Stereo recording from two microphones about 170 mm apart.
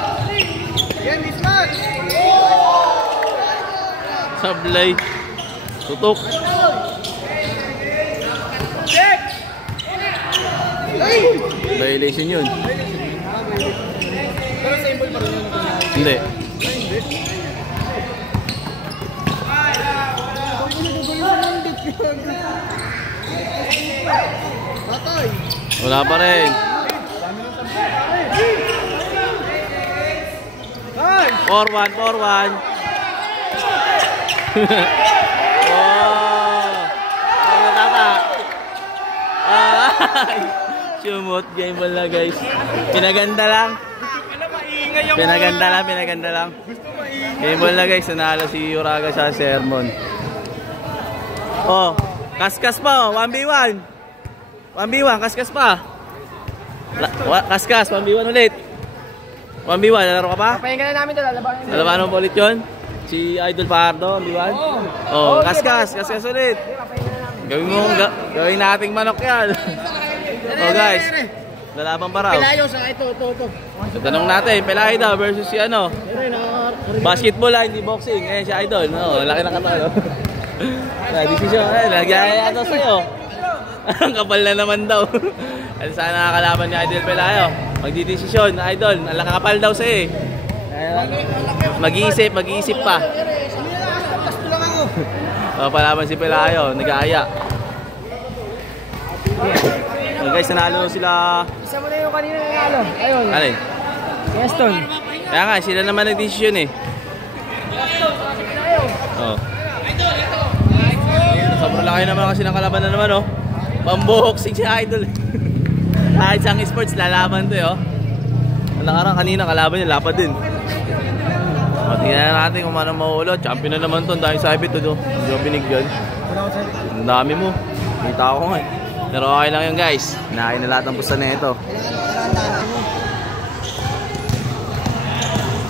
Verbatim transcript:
Sablay. Tutok. Violation yun. Hindi. Wala pa rin. four one, four one. Oh. Ano tata? Ay. Sumot game ball na guys. Pinaganda lang. Pinaganda lang, pinaganda lang. Game ball na guys, nanalo si Uraga sa sermon. Oh, kaskas pa oh, one v one. one v one, kaskas pa. Kaskas, one v one ulit. one v one, lalaro ka pa? Papahinga na namin ito, lalabanan. Lalabanan mo ulit yun? Si Idol Pardo, one v one? Oo. Oh, kaskas, kaskas ulit. Gawin mo, gawin nating manok yan. Oh guys, lalaban pa raw. Pelayo sa ito, ito, ito. So, tanong natin, Pelayo daw versus si ano? Basketball ah, hindi boxing. Eh, si Idol, no, laki ng katawan. Na, desisyon, eh, nagyaya ito sa'yo. Ang kapal na naman daw. At sana nakakalaban ni Idol Pelayo. Magdidesisyon, Idol, ang kakapal daw sa'yo eh. Mag-iisip, mag-iisip pa. O, palaban si Pelayo, nag-aaya. So guys, nanalo sila. Isa mo na yung kanina nanalo. Ayun. Alin? Weston. Kaya nga, sila naman nag-desisyon eh. Oh. Sobrang laki naman kasi ng kalaban na naman oh. Pamboxing si Idol. Kahit sang sports, lalaban to eh oh. Ang nakarang kanina kalaban niya, lapad din. O, tingnan natin kung ano maulo. Champion na naman to, ang dahil sabi to do. Hindi ko binigyan. Ang dami mo. Kita ako nga eh. Pero okay lang yun guys. Nakain na lahat ang pusta na ito.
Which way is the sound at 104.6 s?
40° right (ahead or behind).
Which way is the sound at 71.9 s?
Centre (ahead or behind).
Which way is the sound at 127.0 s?
10° left (ahead or behind).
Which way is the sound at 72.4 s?
85° left.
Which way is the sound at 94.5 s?
70° left (ahead or behind).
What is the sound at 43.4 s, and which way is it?
Speech, 15° left (ahead or behind).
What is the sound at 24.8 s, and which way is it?
Speech, 70° left (ahead or behind).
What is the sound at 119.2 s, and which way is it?
Speech, centre (ahead or behind).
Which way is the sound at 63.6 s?
5° left (ahead or behind).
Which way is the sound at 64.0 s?
15° right (ahead or behind).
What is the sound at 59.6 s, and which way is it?
Speech, 5° left (ahead or behind).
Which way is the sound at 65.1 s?
10° left (ahead or behind).